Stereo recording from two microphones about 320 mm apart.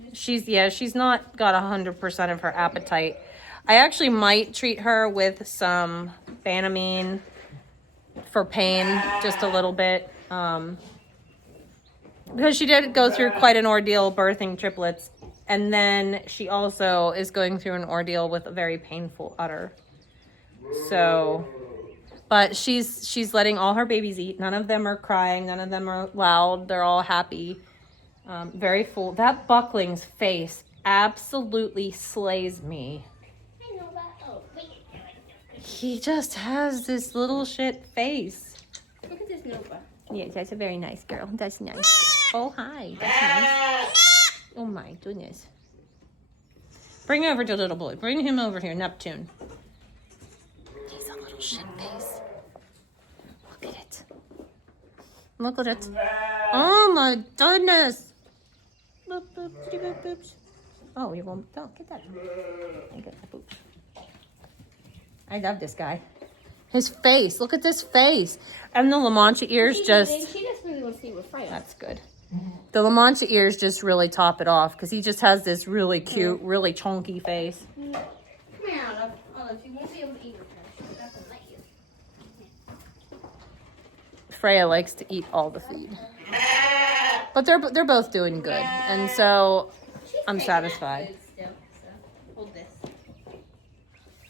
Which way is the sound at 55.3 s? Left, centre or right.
Centre.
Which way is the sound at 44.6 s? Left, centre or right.
Centre.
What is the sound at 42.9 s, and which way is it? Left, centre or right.
Speech, centre.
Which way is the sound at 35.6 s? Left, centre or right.
Centre.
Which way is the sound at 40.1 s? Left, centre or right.
Centre.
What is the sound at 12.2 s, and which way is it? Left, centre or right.
Speech, centre.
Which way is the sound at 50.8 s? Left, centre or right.
Centre.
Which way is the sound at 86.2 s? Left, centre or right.
Right.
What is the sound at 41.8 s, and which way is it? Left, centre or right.
Bleat, centre.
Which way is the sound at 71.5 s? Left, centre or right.
Centre.